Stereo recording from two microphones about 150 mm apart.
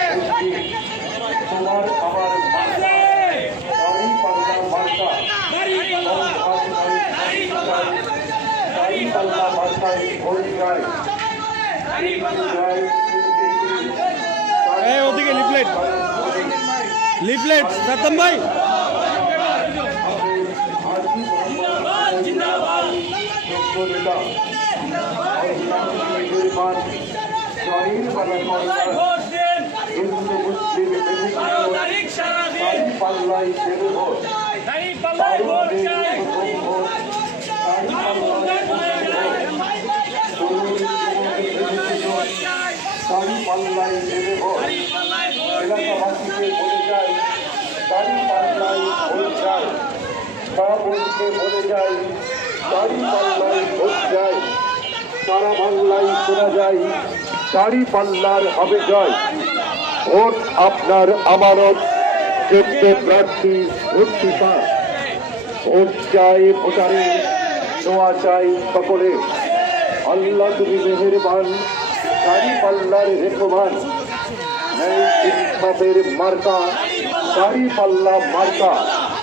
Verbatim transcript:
তোমার আমার ভাষা দাড়ি পাল্লা ভাষা দাড়ি পাল্লা ভাষায় ভোট যায় ওদিকে লিফলেট লিফলেট প্রথম ভাই দাড়ি পাল্লাই দেবে ভোট এলাকাবাসীকে বলে যায় দাড়ি পাল্লাই ভোট যায় মা বোনকে বলে যায় দাড়ি পাল্লাই ভোট যায় সারা বাংলায় শোনা যায় দাড়ি পাল্লার হবে জয় ভোট আপনার আমানত যোগ্য প্রার্থী ভর্তি পান ভোট চাই ভোটারে দোয়া চাই সকলে আল্লাহ তুমি মেহেরবান দাড়ি পাল্লার রেখমান ইনসাফের মার্কা দাড়ি পাল্লা মার্কা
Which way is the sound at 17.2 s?
25° right (ahead or behind).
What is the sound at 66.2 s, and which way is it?
Speech, 45° right (ahead or behind).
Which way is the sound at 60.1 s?
10° right (ahead or behind).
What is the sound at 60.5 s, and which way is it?
A man's voice, 30° right (ahead or behind).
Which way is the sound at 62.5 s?
90° right.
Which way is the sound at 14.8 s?
30° right (ahead or behind).